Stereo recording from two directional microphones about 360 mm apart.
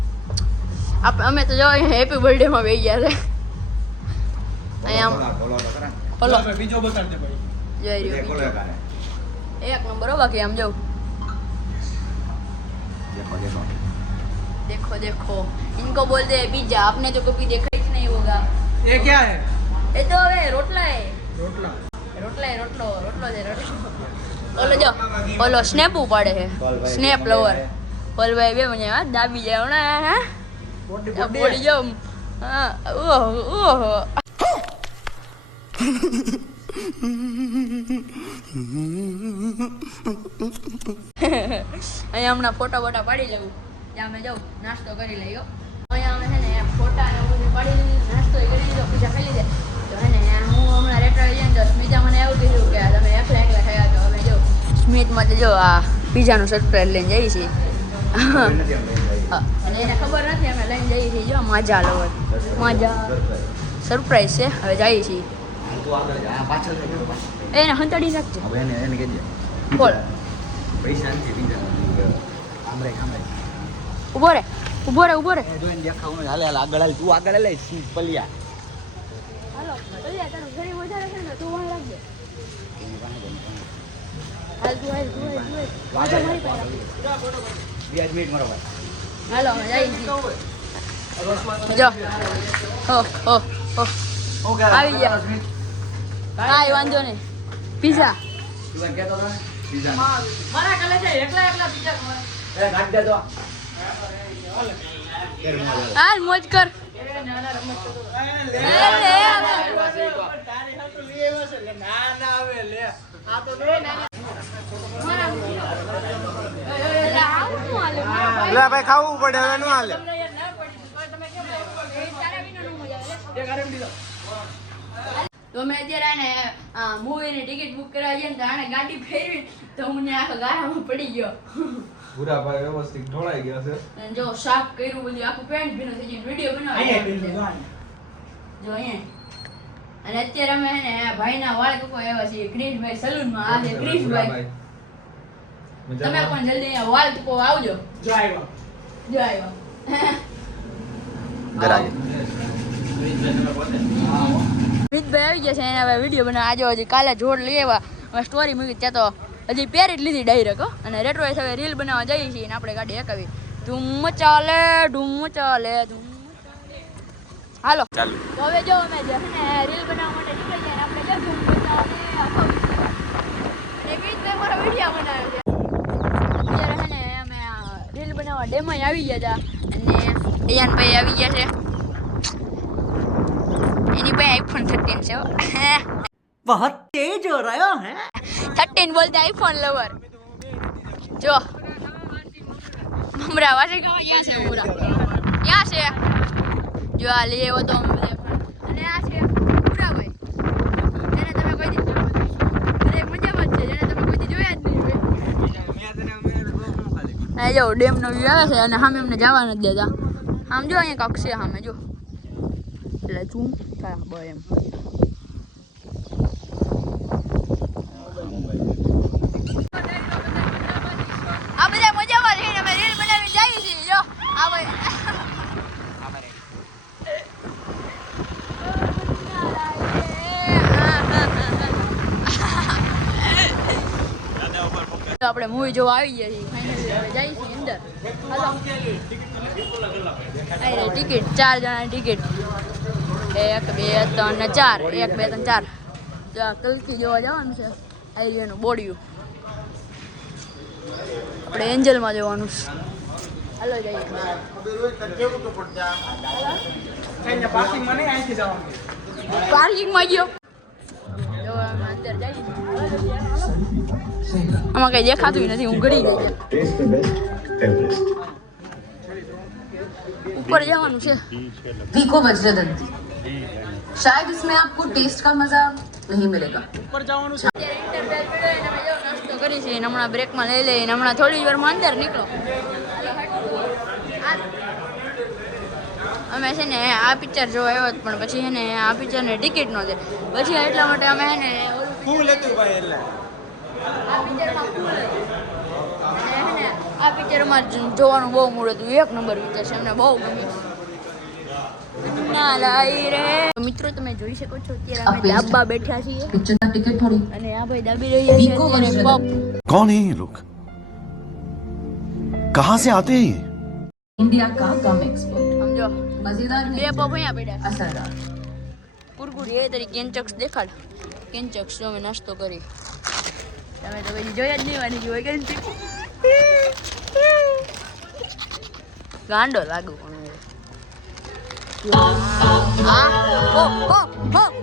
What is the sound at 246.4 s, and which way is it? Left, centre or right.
Speech, centre.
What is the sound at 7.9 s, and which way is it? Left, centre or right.
A woman's voice, centre.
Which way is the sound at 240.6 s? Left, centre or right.
Centre.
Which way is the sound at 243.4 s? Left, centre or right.
Centre.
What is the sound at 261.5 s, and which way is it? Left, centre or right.
Music, centre.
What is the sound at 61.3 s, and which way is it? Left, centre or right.
A woman's voice, centre.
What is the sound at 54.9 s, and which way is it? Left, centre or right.
A woman's voice, centre.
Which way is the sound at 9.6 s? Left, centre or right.
Centre.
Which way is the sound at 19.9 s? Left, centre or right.
Centre.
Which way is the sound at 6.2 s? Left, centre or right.
Centre.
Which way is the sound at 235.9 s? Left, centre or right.
Right.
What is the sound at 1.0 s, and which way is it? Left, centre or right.
A woman's voice, centre.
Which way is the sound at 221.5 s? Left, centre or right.
Centre.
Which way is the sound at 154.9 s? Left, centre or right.
Centre.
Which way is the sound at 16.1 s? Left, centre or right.
Centre.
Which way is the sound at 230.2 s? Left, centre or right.
Centre.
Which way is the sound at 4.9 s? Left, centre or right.
Centre.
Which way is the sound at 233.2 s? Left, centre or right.
Centre.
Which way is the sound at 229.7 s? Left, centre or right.
Centre.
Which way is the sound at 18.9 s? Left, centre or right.
Right.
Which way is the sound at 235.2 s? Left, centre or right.
Centre.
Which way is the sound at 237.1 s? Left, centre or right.
Centre.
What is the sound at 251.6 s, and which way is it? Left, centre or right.
Speech, centre.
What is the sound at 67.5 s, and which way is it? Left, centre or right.
A woman's voice, centre.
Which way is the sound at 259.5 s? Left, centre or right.
Centre.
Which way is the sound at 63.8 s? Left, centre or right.
Centre.